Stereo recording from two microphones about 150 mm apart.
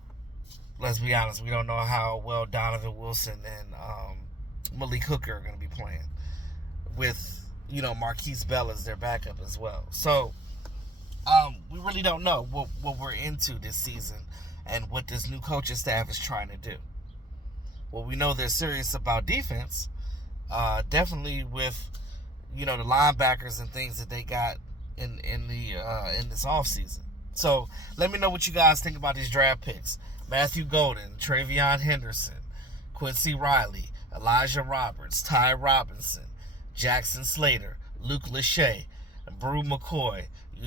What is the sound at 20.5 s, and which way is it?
Speech, 30° right (ahead or behind).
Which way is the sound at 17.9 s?
25° right (ahead or behind).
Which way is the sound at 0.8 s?
30° right (ahead or behind).